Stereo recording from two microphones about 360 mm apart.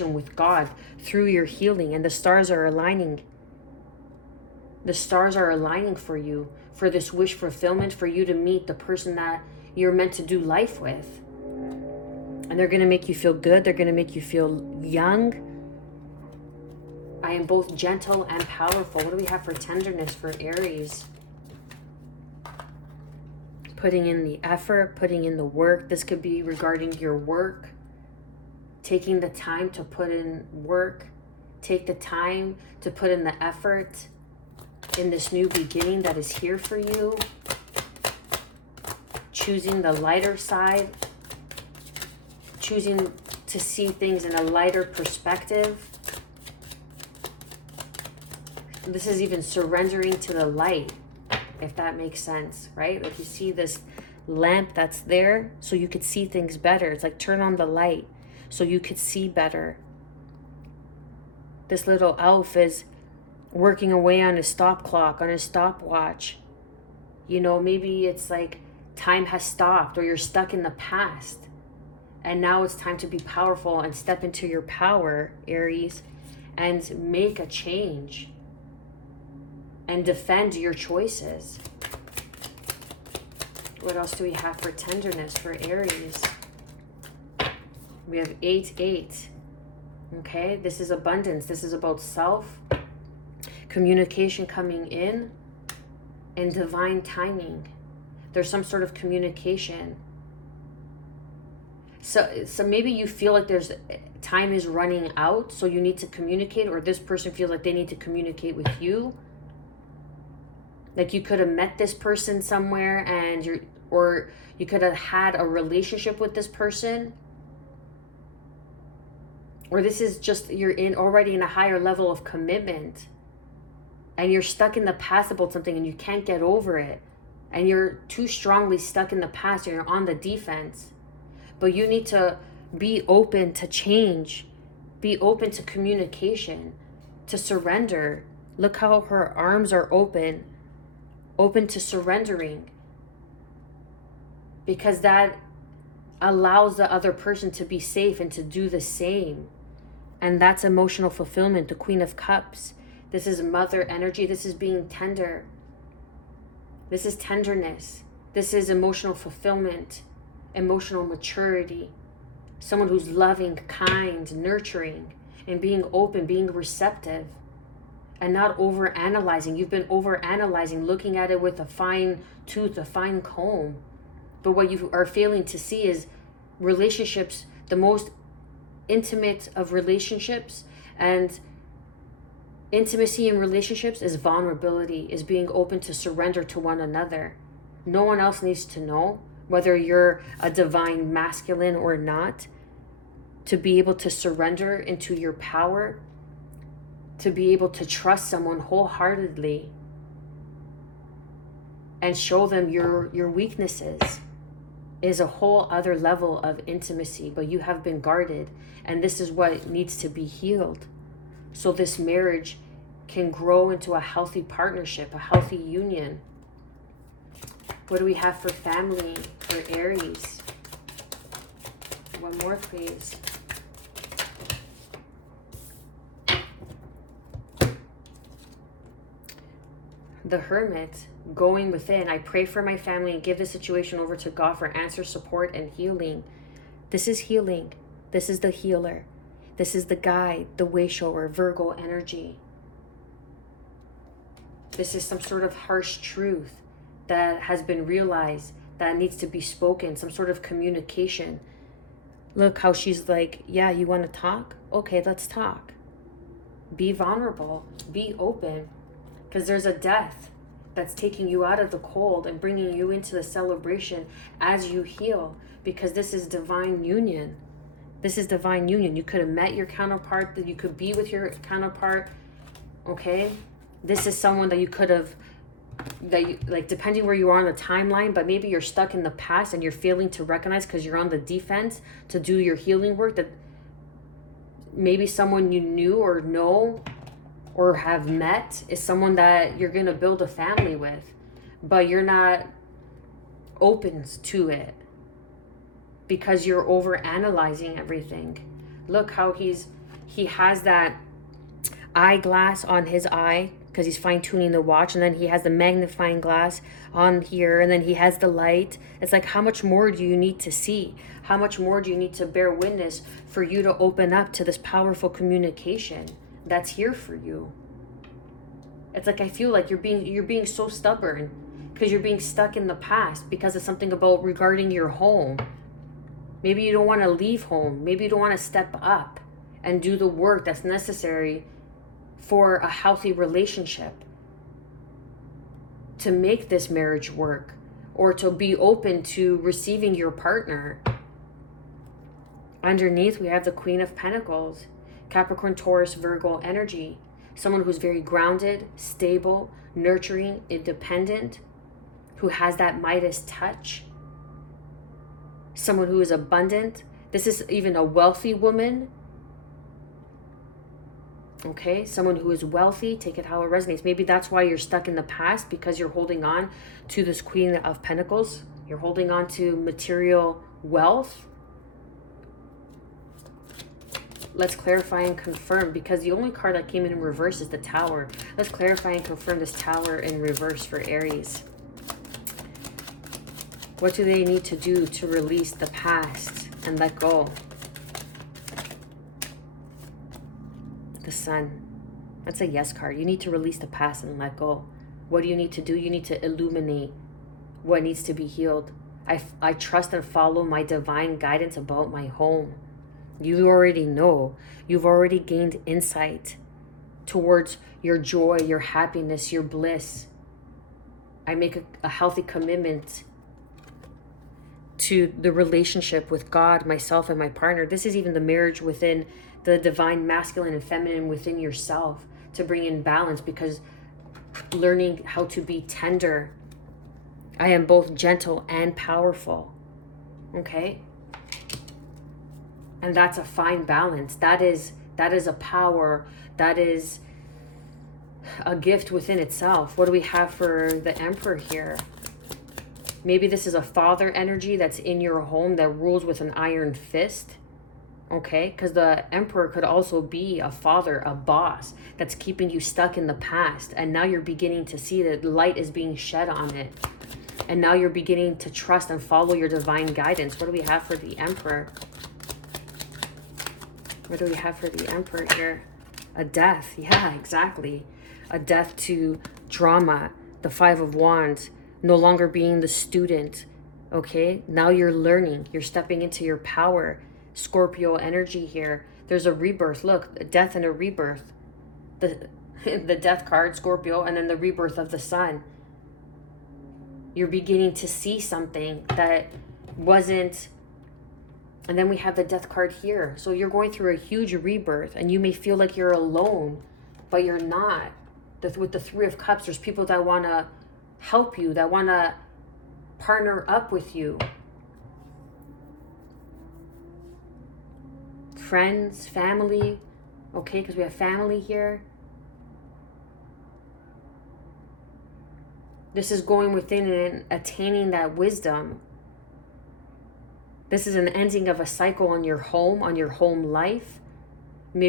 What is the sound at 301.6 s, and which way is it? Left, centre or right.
A woman's voice, left.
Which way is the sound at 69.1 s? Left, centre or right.
Left.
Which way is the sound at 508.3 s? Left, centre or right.
Left.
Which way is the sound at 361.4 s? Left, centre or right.
Left.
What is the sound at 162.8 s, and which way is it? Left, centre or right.
Speech, left.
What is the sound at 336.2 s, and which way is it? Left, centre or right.
Speech, left.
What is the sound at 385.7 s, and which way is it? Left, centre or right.
A woman's voice, left.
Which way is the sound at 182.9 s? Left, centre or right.
Left.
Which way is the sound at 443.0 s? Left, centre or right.
Left.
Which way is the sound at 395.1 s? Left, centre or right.
Left.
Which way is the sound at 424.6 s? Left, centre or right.
Left.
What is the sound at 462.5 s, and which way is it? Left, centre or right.
Shuffling cards, centre.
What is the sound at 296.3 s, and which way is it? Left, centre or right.
A woman's voice, left.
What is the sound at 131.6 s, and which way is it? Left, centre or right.
Speech, left.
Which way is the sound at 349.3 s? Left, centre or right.
Left.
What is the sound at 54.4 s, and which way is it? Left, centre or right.
A woman's voice, left.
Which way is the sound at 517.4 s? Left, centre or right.
Left.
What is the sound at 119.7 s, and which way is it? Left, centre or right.
Speech, left.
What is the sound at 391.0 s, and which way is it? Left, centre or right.
A woman's voice, left.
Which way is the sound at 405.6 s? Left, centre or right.
Left.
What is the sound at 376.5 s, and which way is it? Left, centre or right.
Speech, left.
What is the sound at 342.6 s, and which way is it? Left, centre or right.
Speech, left.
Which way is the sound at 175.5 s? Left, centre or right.
Left.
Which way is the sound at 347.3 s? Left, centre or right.
Left.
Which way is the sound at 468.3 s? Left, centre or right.
Left.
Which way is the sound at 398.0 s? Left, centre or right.
Left.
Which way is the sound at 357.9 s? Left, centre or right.
Left.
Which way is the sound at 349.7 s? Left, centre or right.
Left.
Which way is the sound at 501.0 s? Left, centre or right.
Left.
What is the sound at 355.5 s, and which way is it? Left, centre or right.
Speech, left.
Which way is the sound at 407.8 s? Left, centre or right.
Left.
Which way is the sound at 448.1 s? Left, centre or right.
Left.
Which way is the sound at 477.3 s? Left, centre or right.
Left.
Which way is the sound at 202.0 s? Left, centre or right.
Left.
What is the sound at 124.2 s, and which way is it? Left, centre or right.
Speech, left.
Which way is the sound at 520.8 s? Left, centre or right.
Left.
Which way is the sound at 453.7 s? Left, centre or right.
Left.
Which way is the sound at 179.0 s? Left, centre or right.
Left.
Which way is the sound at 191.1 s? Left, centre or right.
Left.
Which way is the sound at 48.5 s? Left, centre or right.
Centre.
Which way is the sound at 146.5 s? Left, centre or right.
Left.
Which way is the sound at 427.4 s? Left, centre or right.
Left.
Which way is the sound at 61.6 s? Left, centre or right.
Left.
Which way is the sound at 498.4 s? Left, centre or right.
Centre.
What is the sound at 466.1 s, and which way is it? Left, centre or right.
Speech, left.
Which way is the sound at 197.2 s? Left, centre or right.
Left.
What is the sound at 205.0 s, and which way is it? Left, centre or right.
Speech, left.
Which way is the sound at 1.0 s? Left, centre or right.
Left.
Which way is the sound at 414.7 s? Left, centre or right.
Left.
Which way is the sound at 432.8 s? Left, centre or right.
Left.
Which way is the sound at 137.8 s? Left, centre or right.
Left.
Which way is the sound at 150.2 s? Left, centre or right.
Left.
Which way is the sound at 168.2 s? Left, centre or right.
Left.